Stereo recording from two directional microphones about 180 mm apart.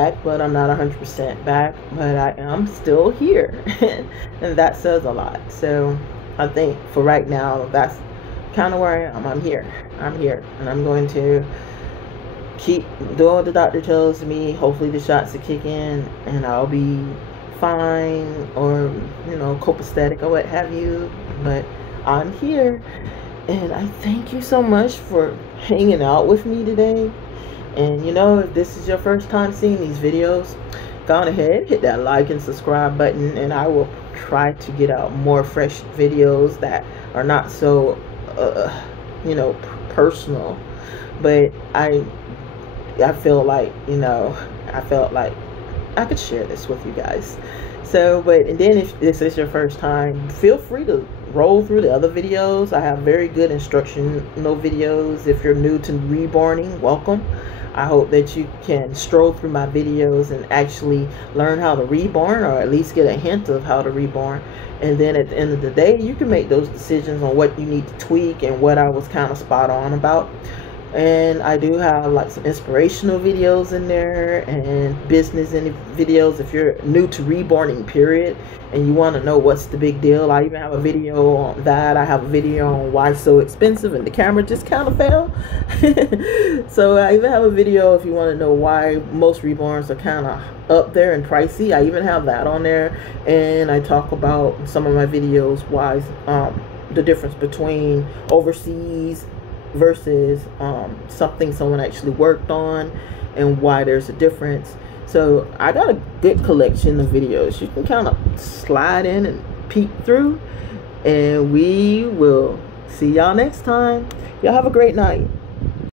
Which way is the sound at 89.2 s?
50° left (ahead or behind).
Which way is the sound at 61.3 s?
20° left (ahead or behind).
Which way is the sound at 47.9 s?
20° left (ahead or behind).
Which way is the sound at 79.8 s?
15° left (ahead or behind).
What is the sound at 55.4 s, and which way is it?
Speech, 10° left (ahead or behind).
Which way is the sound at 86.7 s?
25° left (ahead or behind).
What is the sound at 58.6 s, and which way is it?
Speech, 20° left (ahead or behind).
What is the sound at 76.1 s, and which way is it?
Speech, 15° left (ahead or behind).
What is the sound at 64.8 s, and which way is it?
Speech, 15° left (ahead or behind).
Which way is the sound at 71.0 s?
20° left (ahead or behind).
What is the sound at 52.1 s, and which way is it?
Speech, 15° left (ahead or behind).